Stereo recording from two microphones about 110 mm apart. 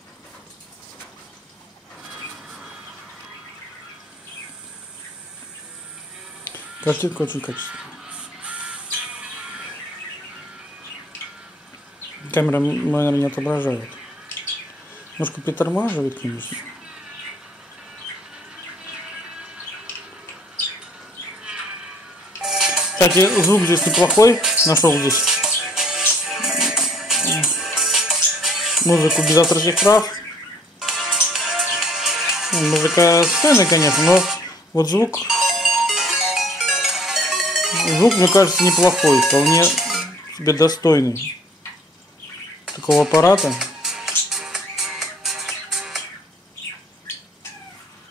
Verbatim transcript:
Kaçır koçum kaçır. Камера, наверное, не отображает. Немножко притормаживает, конечно. Кстати, звук здесь неплохой. Нашел здесь музыку без авторских прав. Музыка сцены, конечно, но вот звук... Звук, мне кажется, неплохой. Вполне себе достойный такого аппарата.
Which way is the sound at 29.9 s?
35° left (ahead or behind).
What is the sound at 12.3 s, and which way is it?
Speech, 20° left (ahead or behind).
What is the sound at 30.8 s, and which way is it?
Music, 5° right (ahead or behind).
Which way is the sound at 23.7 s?
5° right (ahead or behind).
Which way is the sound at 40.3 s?
35° left (ahead or behind).